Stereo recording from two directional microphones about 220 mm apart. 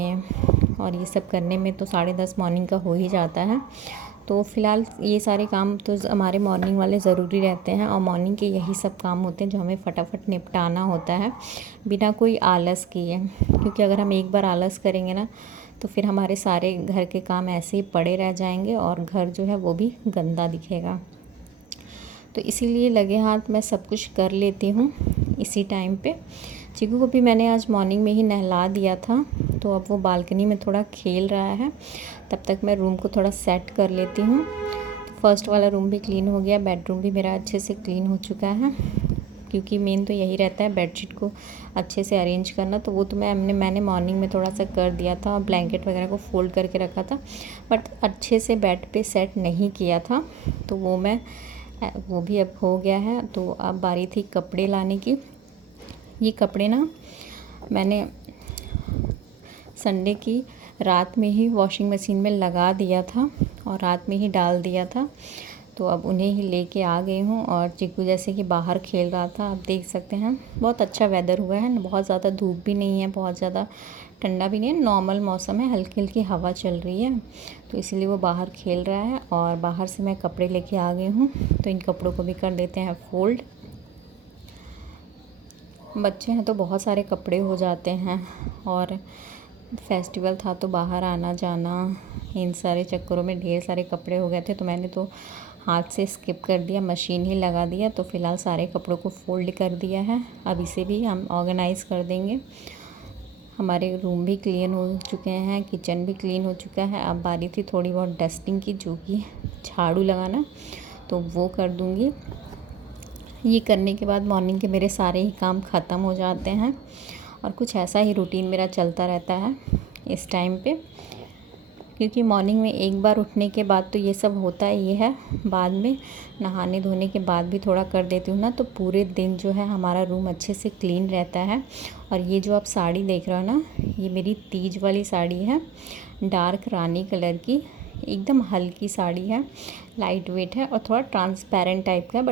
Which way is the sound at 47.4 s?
35° right (ahead or behind).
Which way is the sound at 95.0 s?
35° right (ahead or behind).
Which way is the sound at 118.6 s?
35° right (ahead or behind).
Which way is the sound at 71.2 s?
40° right (ahead or behind).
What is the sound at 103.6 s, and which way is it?
Speech, 35° right (ahead or behind).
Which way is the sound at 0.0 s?
35° right (ahead or behind).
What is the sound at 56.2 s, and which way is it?
A woman's voice, 35° right (ahead or behind).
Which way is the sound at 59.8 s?
40° right (ahead or behind).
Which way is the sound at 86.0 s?
40° right (ahead or behind).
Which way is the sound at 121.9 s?
35° right (ahead or behind).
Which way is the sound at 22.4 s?
35° right (ahead or behind).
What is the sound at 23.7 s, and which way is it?
A woman's voice, 35° right (ahead or behind).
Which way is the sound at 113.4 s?
35° right (ahead or behind).